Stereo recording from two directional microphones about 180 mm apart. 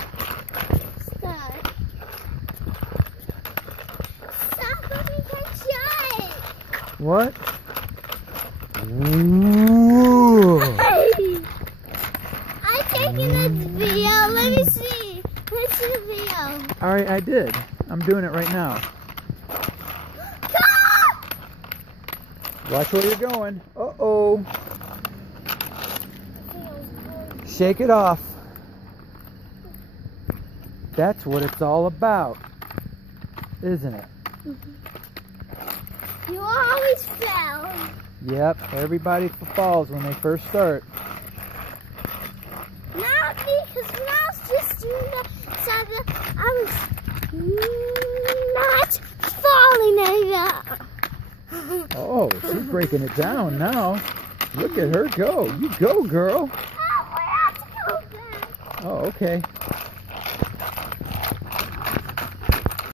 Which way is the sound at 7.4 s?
35° left (ahead or behind).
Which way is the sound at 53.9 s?
45° left (ahead or behind).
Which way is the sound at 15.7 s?
45° left (ahead or behind).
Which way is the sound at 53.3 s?
20° right (ahead or behind).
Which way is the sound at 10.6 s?
25° left (ahead or behind).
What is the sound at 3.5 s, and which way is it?
Clip-clop, 35° left (ahead or behind).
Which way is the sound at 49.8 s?
30° left (ahead or behind).